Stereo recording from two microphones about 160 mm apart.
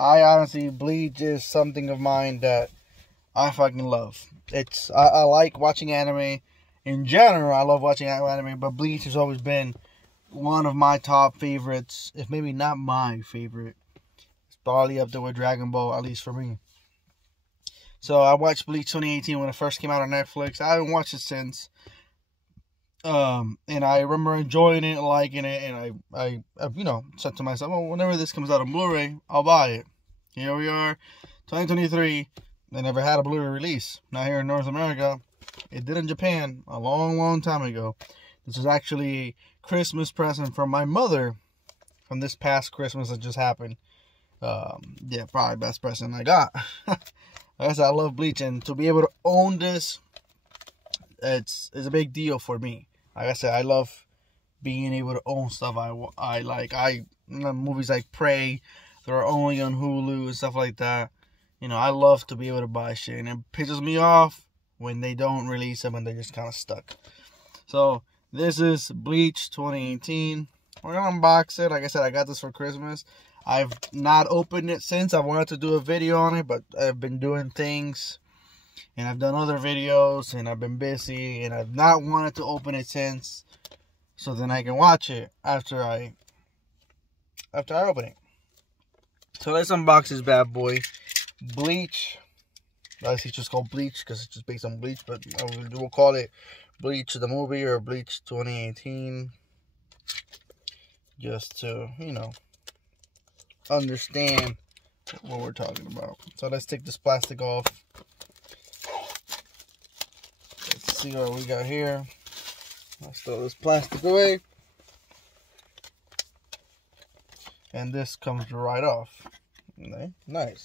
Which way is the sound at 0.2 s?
5° left (ahead or behind).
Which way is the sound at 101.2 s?
10° left (ahead or behind).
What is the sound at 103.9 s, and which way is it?
Speech, 10° left (ahead or behind).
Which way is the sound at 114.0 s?
25° left (ahead or behind).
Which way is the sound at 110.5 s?
Centre (ahead or behind).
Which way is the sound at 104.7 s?
Centre (ahead or behind).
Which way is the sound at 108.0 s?
10° left (ahead or behind).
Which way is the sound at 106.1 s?
10° left (ahead or behind).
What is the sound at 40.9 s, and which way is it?
Speech, centre (ahead or behind).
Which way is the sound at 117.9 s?
Centre (ahead or behind).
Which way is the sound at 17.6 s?
5° left (ahead or behind).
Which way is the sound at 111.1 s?
5° left (ahead or behind).